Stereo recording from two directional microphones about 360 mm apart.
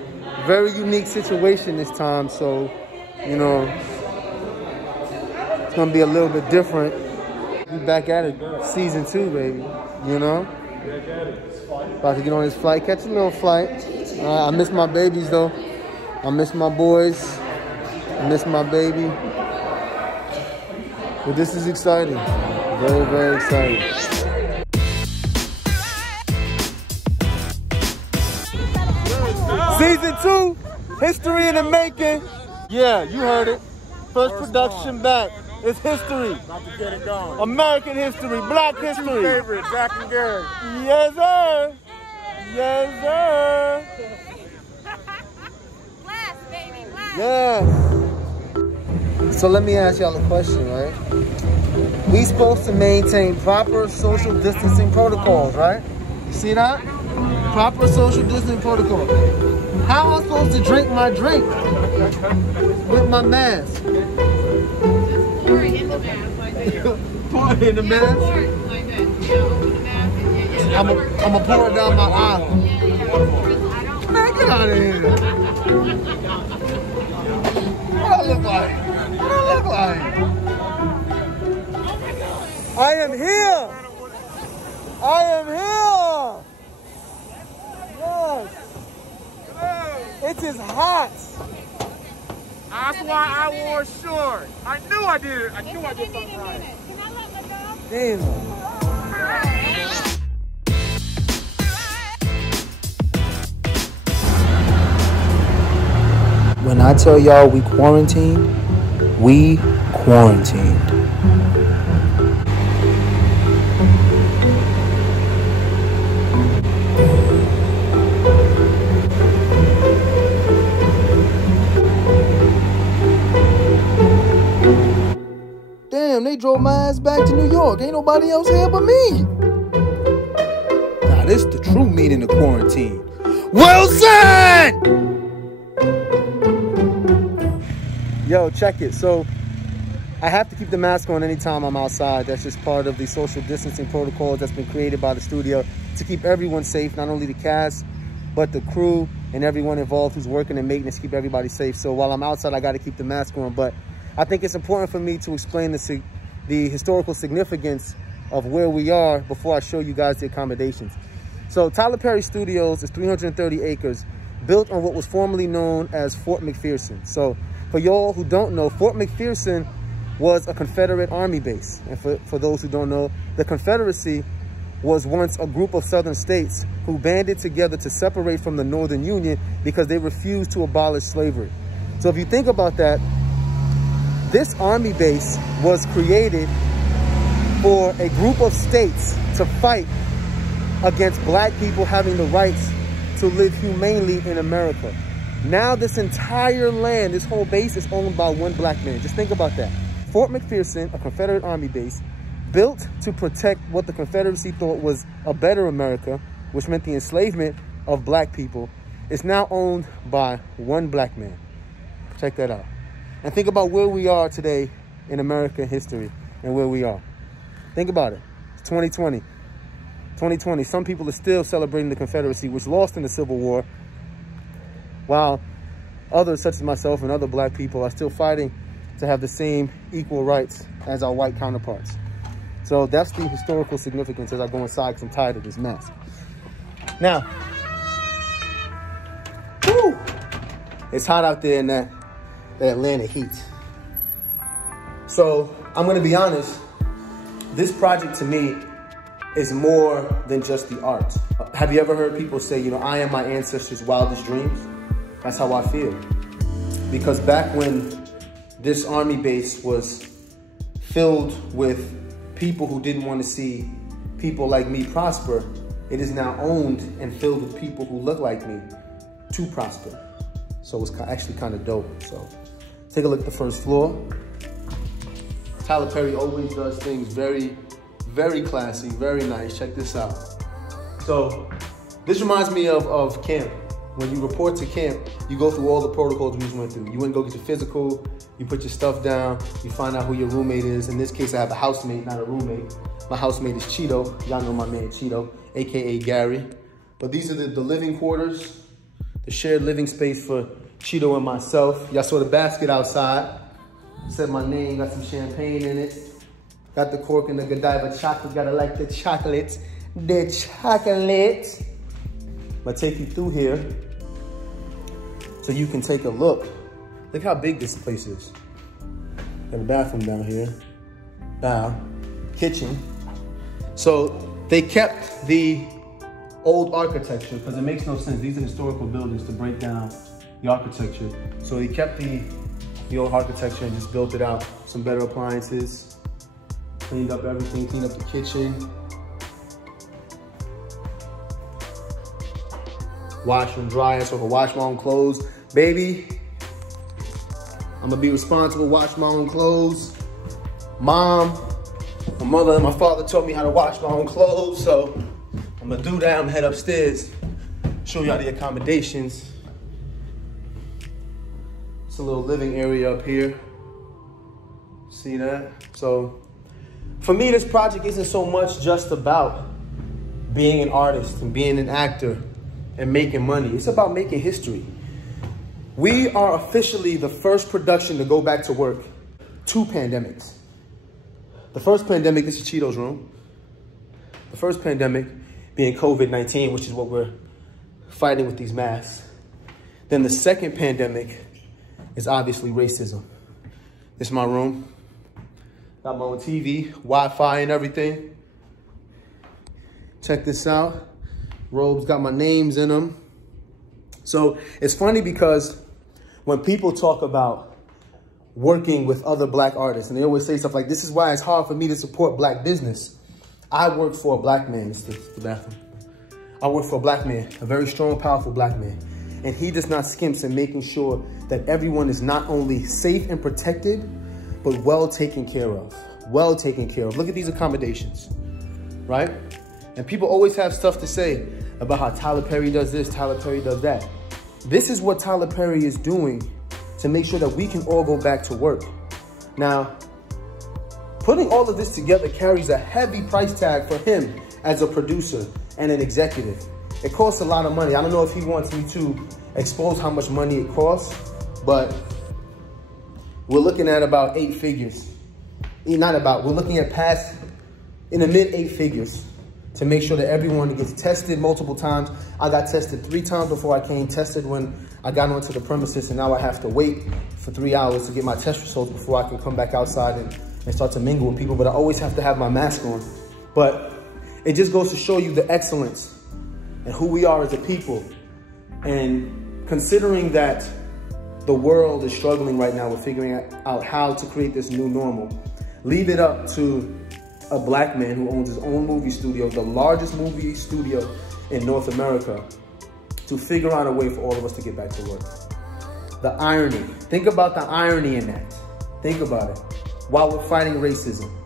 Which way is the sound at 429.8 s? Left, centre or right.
Centre.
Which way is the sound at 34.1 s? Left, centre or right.
Centre.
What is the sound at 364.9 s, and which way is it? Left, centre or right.
Speech, centre.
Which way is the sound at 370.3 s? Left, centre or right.
Centre.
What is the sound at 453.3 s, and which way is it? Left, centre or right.
A man's voice, centre.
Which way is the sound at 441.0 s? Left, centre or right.
Centre.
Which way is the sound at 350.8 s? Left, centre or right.
Centre.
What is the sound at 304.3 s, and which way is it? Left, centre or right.
A man's voice, centre.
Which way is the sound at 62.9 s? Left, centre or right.
Centre.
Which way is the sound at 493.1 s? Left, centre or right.
Centre.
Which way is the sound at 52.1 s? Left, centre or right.
Centre.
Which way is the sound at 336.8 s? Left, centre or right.
Centre.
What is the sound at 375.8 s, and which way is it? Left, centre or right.
A man's voice, centre.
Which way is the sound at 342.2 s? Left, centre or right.
Centre.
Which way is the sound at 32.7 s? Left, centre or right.
Centre.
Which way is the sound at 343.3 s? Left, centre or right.
Centre.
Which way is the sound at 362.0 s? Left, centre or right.
Centre.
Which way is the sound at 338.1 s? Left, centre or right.
Centre.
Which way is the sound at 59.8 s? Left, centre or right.
Centre.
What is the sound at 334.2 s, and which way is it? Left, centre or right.
Speech, centre.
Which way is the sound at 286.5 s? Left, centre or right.
Centre.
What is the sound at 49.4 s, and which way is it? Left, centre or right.
Speech, centre.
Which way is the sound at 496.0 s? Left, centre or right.
Centre.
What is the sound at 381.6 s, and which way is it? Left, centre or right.
A man's voice, centre.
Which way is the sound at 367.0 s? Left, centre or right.
Centre.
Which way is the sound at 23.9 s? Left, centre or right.
Centre.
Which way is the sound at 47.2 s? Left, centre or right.
Centre.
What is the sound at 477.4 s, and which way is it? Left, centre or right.
Speech, centre.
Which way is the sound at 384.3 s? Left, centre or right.
Centre.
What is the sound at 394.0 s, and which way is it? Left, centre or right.
A man's voice, centre.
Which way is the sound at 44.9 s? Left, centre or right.
Centre.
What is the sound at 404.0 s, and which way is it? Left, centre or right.
A man's voice, centre.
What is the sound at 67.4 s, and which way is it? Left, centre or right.
Speech, centre.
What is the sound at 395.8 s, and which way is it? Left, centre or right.
A man's voice, centre.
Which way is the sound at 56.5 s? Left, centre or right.
Centre.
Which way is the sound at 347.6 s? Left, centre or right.
Centre.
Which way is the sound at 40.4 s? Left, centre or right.
Centre.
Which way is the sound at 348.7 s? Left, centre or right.
Centre.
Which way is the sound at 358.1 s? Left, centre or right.
Centre.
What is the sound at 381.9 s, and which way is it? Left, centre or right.
A man's voice, centre.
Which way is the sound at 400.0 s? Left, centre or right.
Centre.